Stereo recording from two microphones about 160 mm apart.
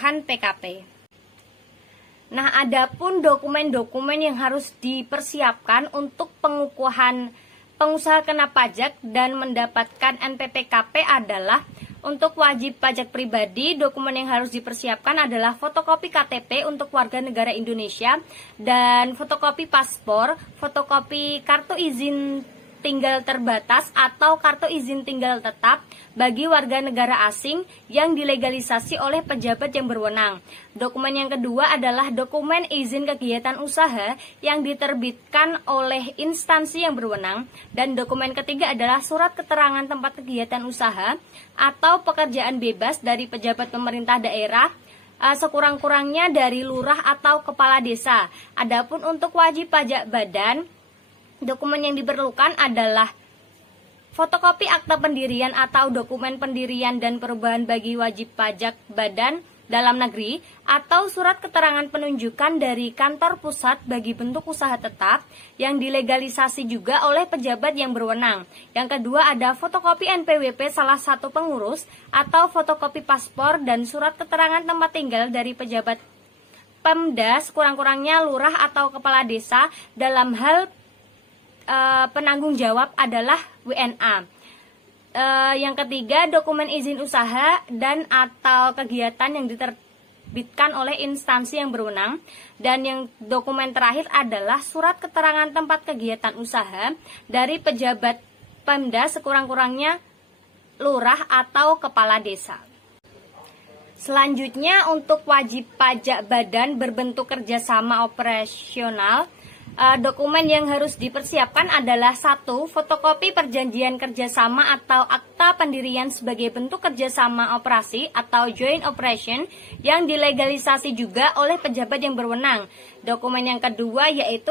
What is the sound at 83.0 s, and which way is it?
A woman's voice, 50° right (ahead or behind).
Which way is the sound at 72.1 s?
45° right (ahead or behind).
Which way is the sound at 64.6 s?
40° right (ahead or behind).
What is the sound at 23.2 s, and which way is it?
A woman's voice, 45° right (ahead or behind).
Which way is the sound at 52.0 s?
40° right (ahead or behind).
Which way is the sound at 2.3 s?
50° right (ahead or behind).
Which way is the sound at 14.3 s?
40° right (ahead or behind).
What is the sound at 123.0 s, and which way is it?
A woman's voice, 10° right (ahead or behind).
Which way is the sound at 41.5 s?
45° right (ahead or behind).